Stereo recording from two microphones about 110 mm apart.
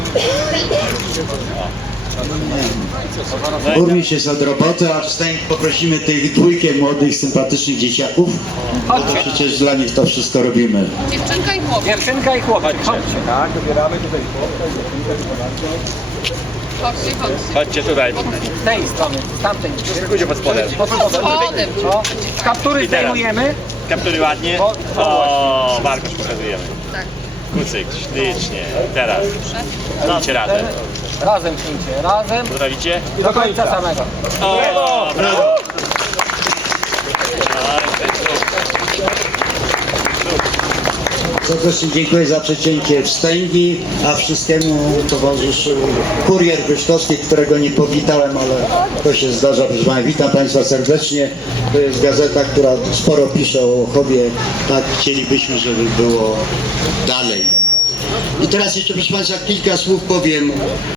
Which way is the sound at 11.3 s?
5° right (ahead or behind).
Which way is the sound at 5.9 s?
35° left (ahead or behind).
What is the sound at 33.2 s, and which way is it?
Speech, 20° right (ahead or behind).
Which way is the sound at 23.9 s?
5° left (ahead or behind).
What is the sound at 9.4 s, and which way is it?
A man's voice, 35° left (ahead or behind).